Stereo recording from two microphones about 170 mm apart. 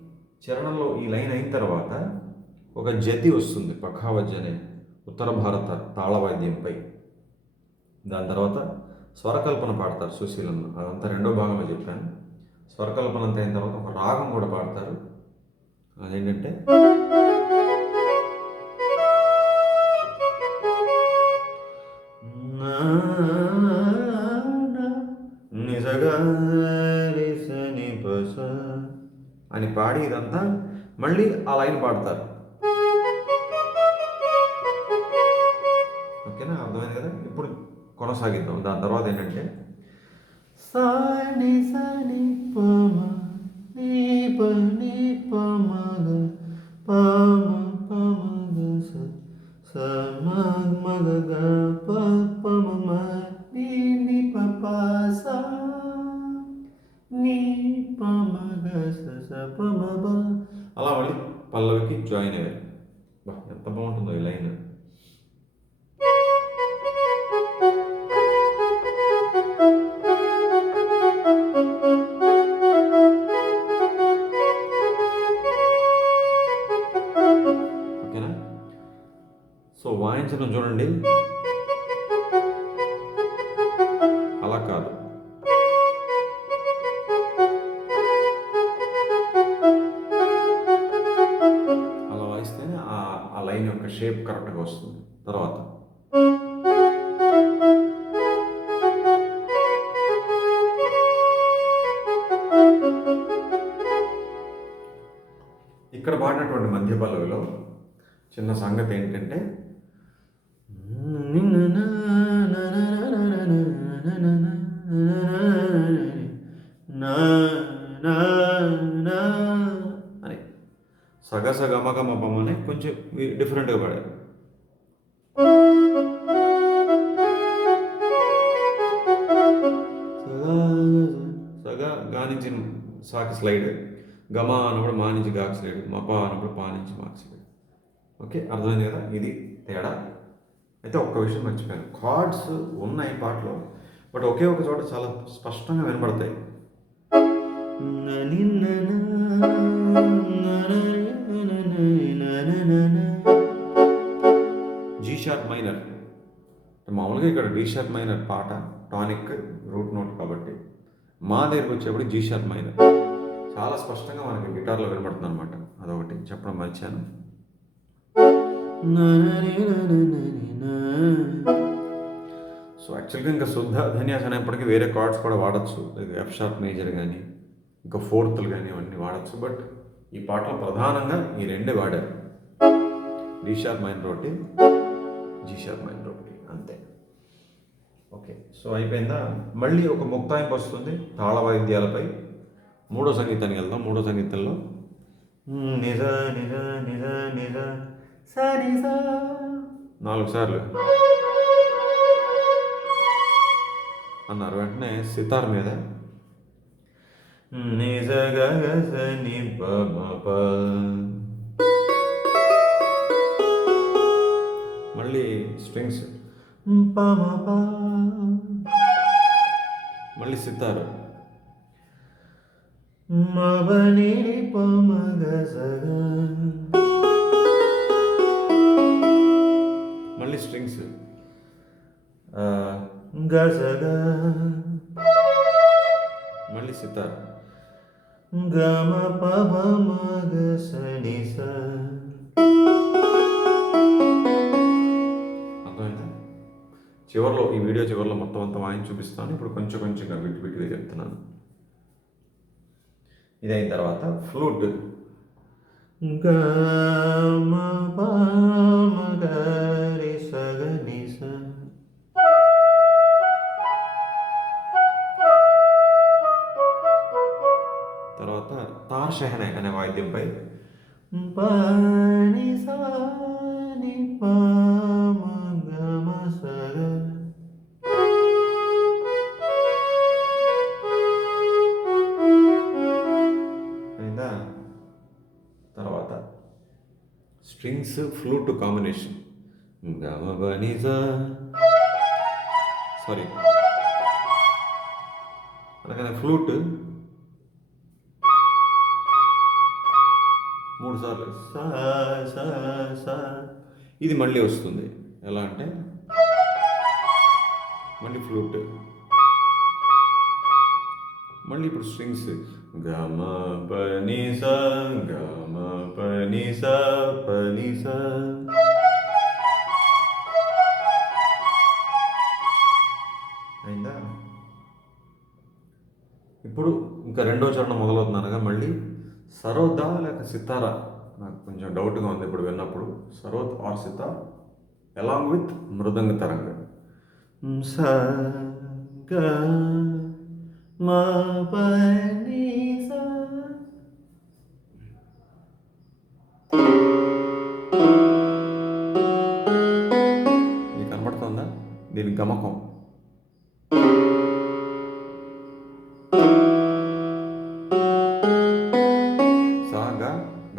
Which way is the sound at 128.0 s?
10° left (ahead or behind).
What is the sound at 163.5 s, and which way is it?
A man's voice, 20° right (ahead or behind).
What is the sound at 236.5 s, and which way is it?
Music, 50° right (ahead or behind).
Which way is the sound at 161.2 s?
25° right (ahead or behind).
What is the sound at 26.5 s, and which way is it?
Mantra, 25° right (ahead or behind).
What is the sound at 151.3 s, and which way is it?
Mantra, 40° right (ahead or behind).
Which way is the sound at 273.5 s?
20° right (ahead or behind).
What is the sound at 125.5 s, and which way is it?
Music, 10° left (ahead or behind).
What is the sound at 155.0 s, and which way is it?
Speech, 45° right (ahead or behind).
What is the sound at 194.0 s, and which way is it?
A man's voice, 45° right (ahead or behind).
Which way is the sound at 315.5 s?
5° left (ahead or behind).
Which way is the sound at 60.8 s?
30° right (ahead or behind).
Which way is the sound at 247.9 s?
10° left (ahead or behind).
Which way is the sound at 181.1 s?
25° right (ahead or behind).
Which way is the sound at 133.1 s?
50° right (ahead or behind).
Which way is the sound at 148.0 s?
45° right (ahead or behind).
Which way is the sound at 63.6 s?
35° right (ahead or behind).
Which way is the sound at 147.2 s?
10° left (ahead or behind).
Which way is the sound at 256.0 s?
35° right (ahead or behind).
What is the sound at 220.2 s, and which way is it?
Speech, 45° right (ahead or behind).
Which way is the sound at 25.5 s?
5° left (ahead or behind).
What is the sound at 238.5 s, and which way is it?
Mantra, 15° right (ahead or behind).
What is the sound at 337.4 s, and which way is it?
Speech, 5° right (ahead or behind).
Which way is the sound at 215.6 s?
30° right (ahead or behind).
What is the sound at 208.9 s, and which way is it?
Mantra, 15° right (ahead or behind).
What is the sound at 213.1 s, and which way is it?
Music, 30° right (ahead or behind).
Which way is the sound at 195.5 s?
25° right (ahead or behind).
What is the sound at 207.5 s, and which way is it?
Humming, 10° right (ahead or behind).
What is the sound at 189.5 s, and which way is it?
A man's voice, 25° right (ahead or behind).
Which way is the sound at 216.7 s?
15° right (ahead or behind).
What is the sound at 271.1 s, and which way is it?
Music, 15° right (ahead or behind).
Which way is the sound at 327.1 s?
30° right (ahead or behind).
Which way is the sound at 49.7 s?
25° right (ahead or behind).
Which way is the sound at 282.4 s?
10° left (ahead or behind).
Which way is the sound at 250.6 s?
15° left (ahead or behind).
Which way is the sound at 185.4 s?
25° right (ahead or behind).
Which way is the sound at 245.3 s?
30° right (ahead or behind).